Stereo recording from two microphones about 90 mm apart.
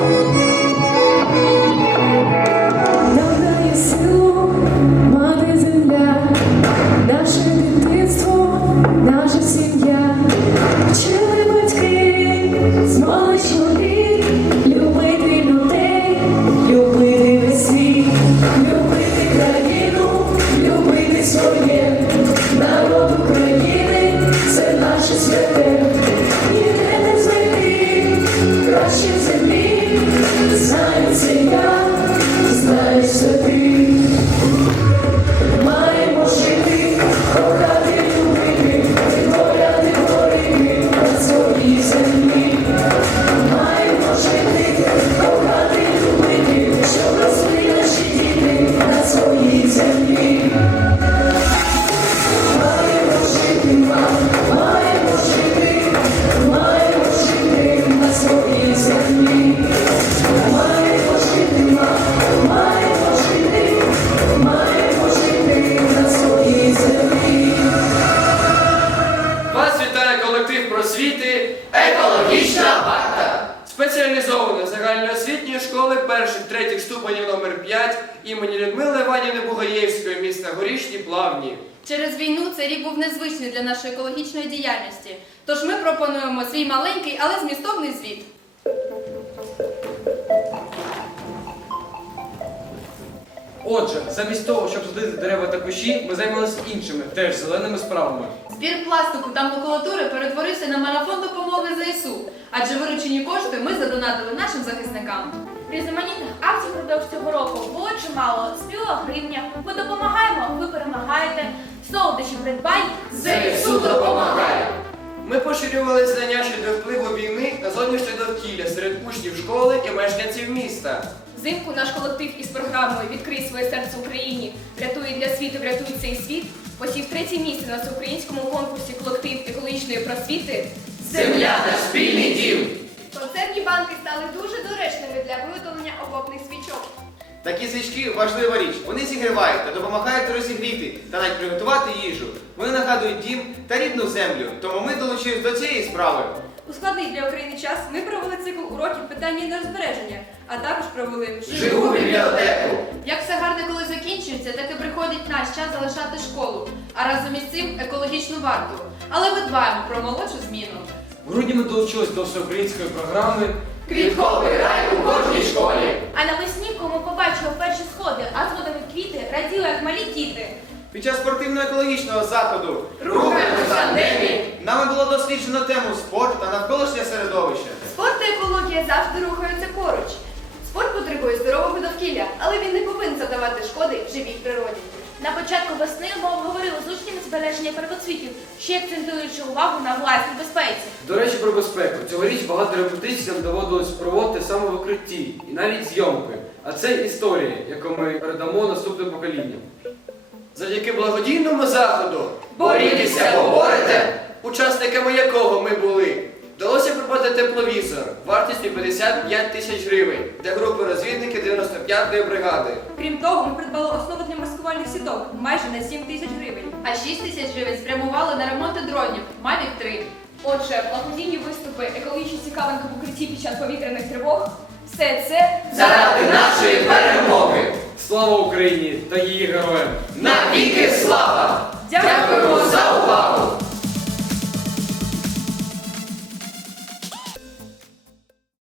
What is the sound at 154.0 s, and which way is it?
A woman's voice, 5° right (ahead or behind).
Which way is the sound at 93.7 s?
5° right (ahead or behind).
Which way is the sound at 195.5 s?
15° right (ahead or behind).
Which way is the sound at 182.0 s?
15° right (ahead or behind).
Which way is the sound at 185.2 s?
10° right (ahead or behind).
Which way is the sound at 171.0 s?
5° left (ahead or behind).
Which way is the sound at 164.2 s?
15° left (ahead or behind).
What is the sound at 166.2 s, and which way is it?
A woman's voice, 15° right (ahead or behind).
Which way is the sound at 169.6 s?
5° left (ahead or behind).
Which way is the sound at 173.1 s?
5° right (ahead or behind).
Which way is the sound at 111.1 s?
15° right (ahead or behind).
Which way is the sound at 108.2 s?
15° right (ahead or behind).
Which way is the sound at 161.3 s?
5° right (ahead or behind).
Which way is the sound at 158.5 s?
5° right (ahead or behind).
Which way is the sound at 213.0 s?
5° right (ahead or behind).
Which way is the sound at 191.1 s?
15° right (ahead or behind).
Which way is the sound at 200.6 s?
Centre (ahead or behind).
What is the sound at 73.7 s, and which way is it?
A man's voice, centre (ahead or behind).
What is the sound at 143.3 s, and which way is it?
A man's voice, 5° left (ahead or behind).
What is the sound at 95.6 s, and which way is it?
A man's voice, 5° right (ahead or behind).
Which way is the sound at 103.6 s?
10° right (ahead or behind).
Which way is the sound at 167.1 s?
10° right (ahead or behind).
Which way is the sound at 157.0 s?
5° right (ahead or behind).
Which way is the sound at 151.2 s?
5° right (ahead or behind).